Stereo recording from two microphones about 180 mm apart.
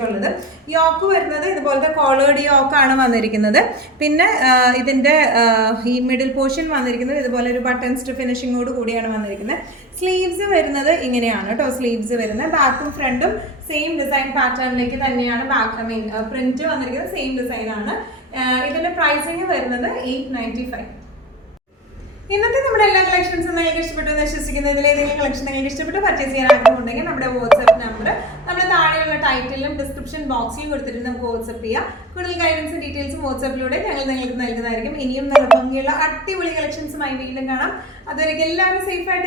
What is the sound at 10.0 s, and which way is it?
A woman's voice, 45° right (ahead or behind).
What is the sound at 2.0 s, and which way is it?
A woman's voice, 40° right (ahead or behind).